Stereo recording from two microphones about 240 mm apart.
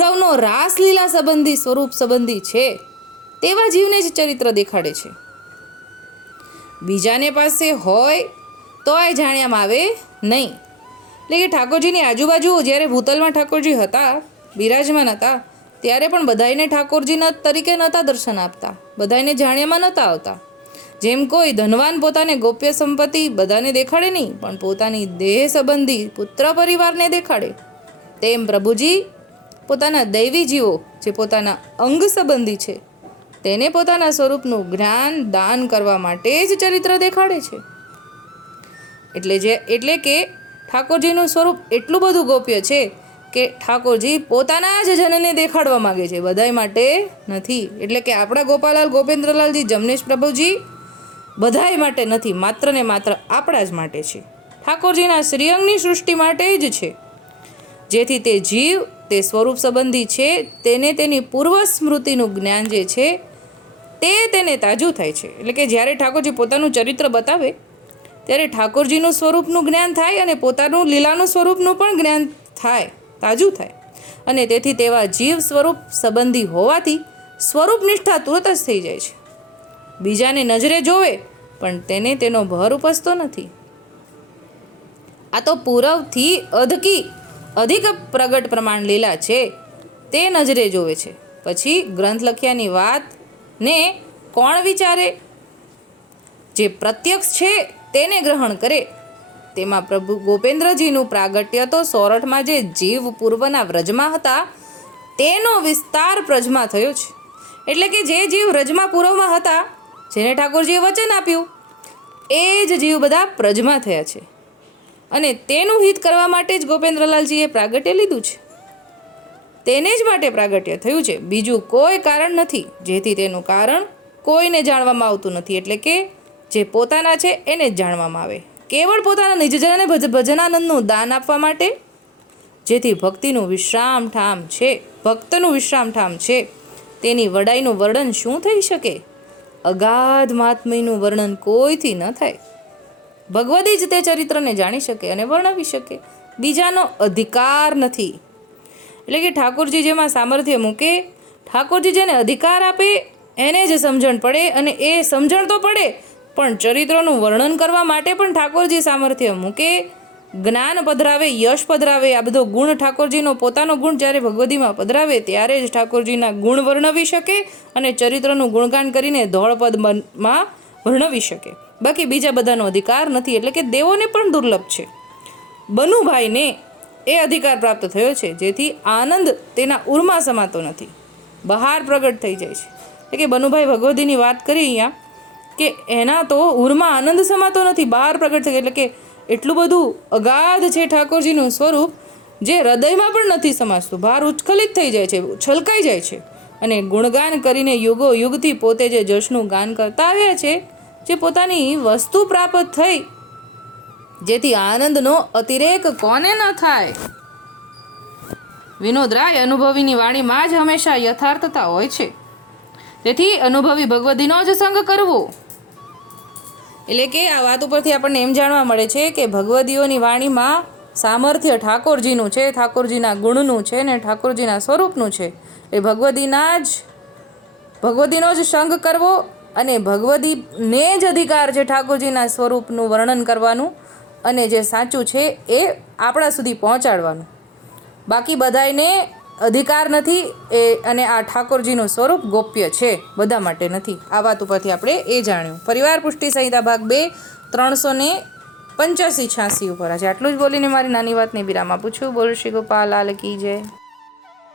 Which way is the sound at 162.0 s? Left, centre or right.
Left.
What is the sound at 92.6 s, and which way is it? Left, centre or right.
A woman's voice, left.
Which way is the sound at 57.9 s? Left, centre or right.
Left.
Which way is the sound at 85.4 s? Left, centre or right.
Left.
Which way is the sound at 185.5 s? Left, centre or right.
Left.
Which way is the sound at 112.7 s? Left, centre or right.
Left.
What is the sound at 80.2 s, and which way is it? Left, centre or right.
Speech, left.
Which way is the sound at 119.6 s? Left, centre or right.
Left.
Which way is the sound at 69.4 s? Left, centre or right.
Left.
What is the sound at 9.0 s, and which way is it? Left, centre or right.
A woman's voice, left.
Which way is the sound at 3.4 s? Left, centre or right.
Left.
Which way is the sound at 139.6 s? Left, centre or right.
Left.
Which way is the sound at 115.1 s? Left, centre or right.
Left.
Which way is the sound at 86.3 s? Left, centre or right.
Left.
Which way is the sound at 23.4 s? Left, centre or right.
Left.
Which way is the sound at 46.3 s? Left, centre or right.
Left.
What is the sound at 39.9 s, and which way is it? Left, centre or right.
A woman's voice, left.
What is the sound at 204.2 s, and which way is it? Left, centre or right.
Speech, left.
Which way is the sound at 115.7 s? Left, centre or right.
Left.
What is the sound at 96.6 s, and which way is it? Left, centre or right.
A woman's voice, left.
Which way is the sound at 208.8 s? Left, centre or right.
Left.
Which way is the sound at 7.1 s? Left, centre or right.
Left.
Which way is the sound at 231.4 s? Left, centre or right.
Centre.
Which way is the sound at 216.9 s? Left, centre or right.
Left.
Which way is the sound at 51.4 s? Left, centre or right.
Left.